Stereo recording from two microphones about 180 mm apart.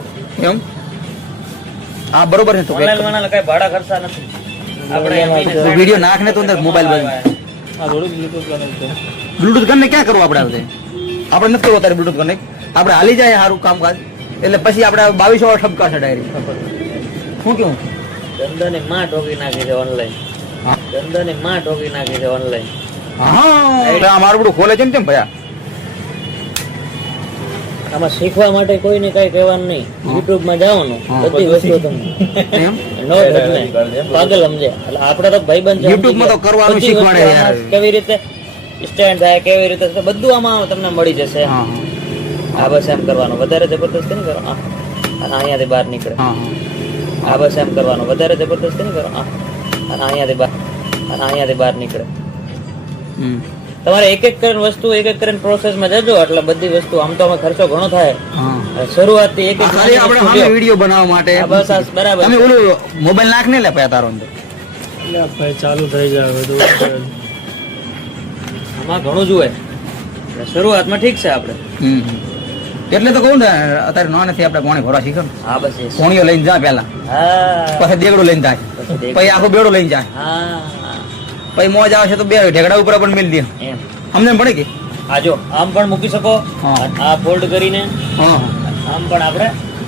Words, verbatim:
એમ હા બરોબર છે. તો ઓનલાઈન વાળાને કઈ ભાડા ખર્ચા નથી. આપણે વિડિયો નાખને તો અંદર મોબાઈલ બંધ આ થોડું બ્લૂટૂથ કનેક્ટ છે. બ્લૂટૂથ કનેક્ટ ક્યાં કરવું આપણે? આપણે આપણે નથી કરવું તારે બ્લૂટૂથ કનેક્ટ. આપણે હાલી જાય સારું કામકાજ એટલે પછી આપણે બાવીસો વાળા ઠપકાશે ડાયરી. શું કેવું? ધંધાની માં ઠોકી નાખી છે ઓનલાઈન. ધંધાની માં ઠોકી નાખી છે ઓનલાઈન. હા મારું બધું ખોલે છે ને કેમ ભયા? આમાં શીખવા માટે કોઈને કઈ કહેવાનું નહીં. યુટ્યુબ માં જવાનું બધી વસ્તુ તમને નો પાગલ સમજે. એટલે આપણે તો ભાઈબંધ યુટ્યુબ માં તો કરવાનું શીખવાડે યાર. કેવી રીતે સ્ટેન્ડ થાય કેવી રીતે બધું આમાં તમને મળી જશે. આ બસ એમ કરવાનું, વધારે જબરદસ્તી નહીં કરો. અહીંયાથી બહાર નીકળે. આ બસ એમ કરવાનું, વધારે જબરદસ્તી નહીં કરો. અહીંયાથી બહાર અહીંયાથી બહાર નીકળે. તમારે એક એક કરીને વસ્તુ એક એક કરીને પ્રોસેસમાં જજો એટલે બધી વસ્તુ આમ તો અમે ખર્ચો ઘણો થાય શરૂઆત થી. એક એક આપણે વિડિયો બનાવવા માટે બસ આ બરાબર. તમે ઓલું મોબાઈલ નાખ ને લે પયા તારો અંદર એટલે ભાઈ ચાલુ થઈ જાય બધું. આમાં ઘણું જોઈએ શરૂઆતમાં ઠીક છે આપણે. એટલે તો કહું ને અત્યારે નાનેથી આપણે કોણી ભરવા શીખો. હા બસ કોણીઓ લઈને જા પેલા, પછી દેગડો લઈને જાય, પછી આખો બેડો લઈને જાય. પછી મોજ આવશે તો બે ઢેકડા ઉપર પણ મિલ દે. અમને પડે કે આ જો આમ પણ મૂકી શકો, આ ફોલ્ડ કરીને આમ પણ આપણે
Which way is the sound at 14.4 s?
75° left (ahead or behind).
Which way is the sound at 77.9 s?
65° left (ahead or behind).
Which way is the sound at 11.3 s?
55° left (ahead or behind).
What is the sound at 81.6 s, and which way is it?
A man's voice, 65° left (ahead or behind).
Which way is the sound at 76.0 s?
65° left (ahead or behind).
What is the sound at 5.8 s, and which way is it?
Speech, 70° left (ahead or behind).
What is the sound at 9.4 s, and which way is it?
Speech, 85° left.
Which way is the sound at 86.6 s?
75° left (ahead or behind).